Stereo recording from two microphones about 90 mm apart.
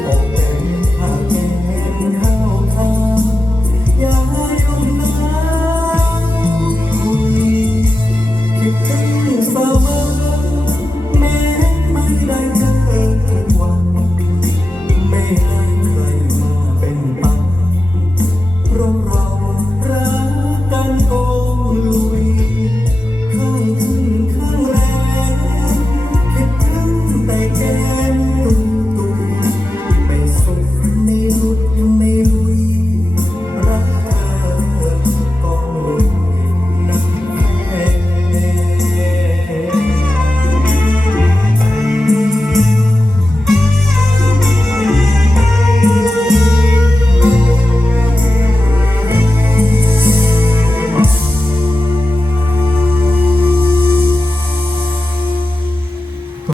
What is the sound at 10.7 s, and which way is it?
Music, 25° right (ahead or behind).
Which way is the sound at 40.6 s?
15° left (ahead or behind).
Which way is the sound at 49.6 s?
25° right (ahead or behind).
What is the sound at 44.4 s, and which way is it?
Music, centre (ahead or behind).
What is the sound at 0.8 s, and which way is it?
Music, 20° right (ahead or behind).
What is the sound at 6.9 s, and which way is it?
Music, 20° right (ahead or behind).